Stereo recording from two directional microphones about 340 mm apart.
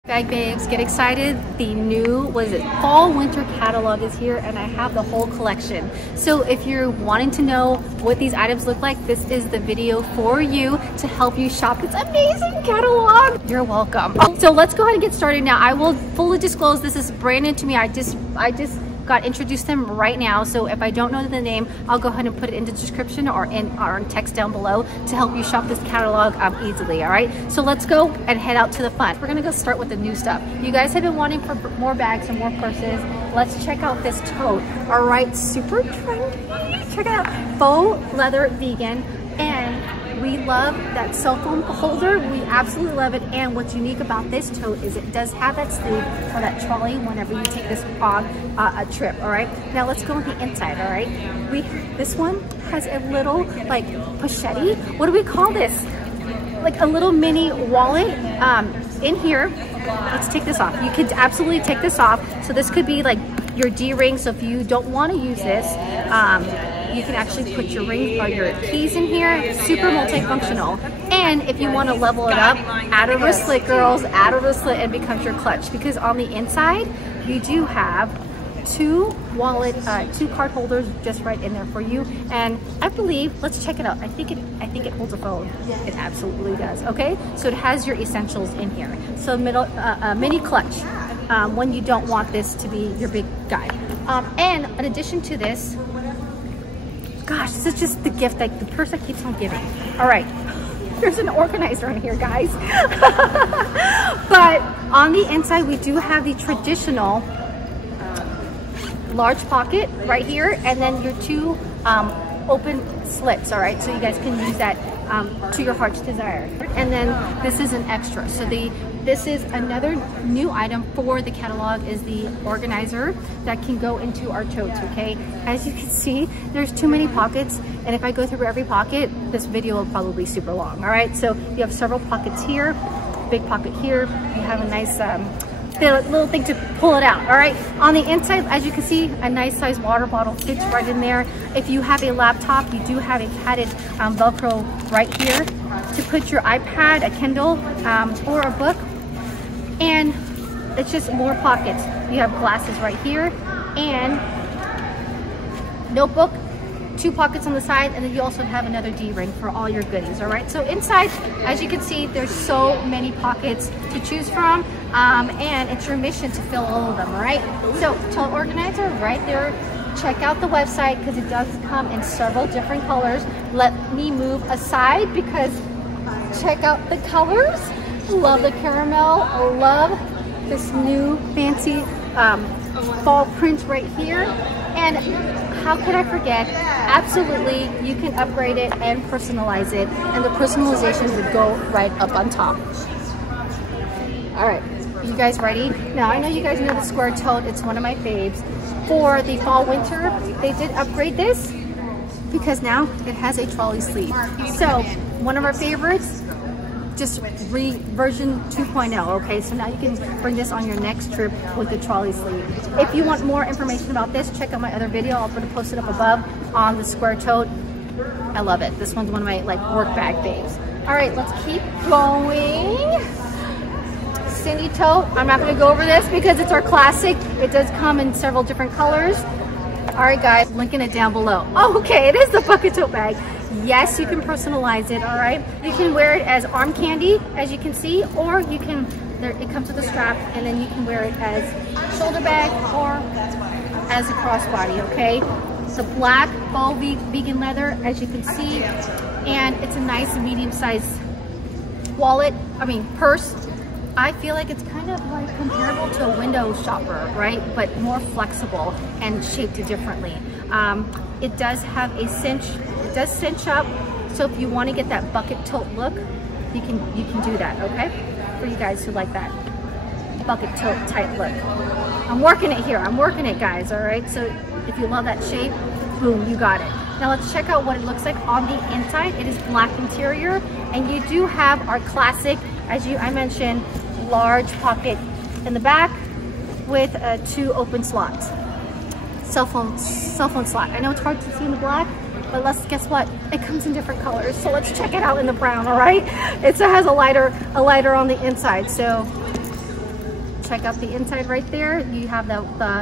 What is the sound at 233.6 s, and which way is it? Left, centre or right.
A woman's voice, centre.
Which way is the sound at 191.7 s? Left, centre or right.
Centre.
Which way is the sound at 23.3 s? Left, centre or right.
Centre.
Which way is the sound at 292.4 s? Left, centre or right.
Centre.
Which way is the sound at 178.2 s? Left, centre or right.
Centre.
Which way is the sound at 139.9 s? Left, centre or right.
Centre.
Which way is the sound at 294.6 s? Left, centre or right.
Centre.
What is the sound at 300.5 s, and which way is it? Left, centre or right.
A woman's voice, centre.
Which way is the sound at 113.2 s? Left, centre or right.
Centre.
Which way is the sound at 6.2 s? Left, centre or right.
Centre.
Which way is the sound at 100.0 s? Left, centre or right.
Centre.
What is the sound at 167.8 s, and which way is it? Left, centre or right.
A woman's voice, centre.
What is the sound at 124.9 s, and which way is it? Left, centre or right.
A woman's voice, centre.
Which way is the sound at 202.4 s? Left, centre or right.
Centre.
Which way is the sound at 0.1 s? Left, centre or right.
Centre.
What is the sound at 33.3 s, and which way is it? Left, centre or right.
Speech, centre.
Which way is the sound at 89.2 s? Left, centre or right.
Centre.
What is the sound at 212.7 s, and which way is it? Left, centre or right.
A woman's voice, centre.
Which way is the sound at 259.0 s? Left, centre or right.
Centre.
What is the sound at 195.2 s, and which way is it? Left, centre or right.
A woman's voice, centre.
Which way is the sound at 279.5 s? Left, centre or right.
Centre.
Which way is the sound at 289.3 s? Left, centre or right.
Centre.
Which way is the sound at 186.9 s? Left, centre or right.
Centre.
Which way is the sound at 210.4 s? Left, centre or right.
Centre.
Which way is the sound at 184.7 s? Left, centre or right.
Centre.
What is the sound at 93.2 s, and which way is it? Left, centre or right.
Speech, centre.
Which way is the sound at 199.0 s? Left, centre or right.
Centre.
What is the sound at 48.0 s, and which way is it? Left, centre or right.
A woman's voice, centre.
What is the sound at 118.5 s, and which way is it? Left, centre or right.
A woman's voice, centre.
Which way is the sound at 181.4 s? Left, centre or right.
Centre.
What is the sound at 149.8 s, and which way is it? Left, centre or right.
Speech, centre.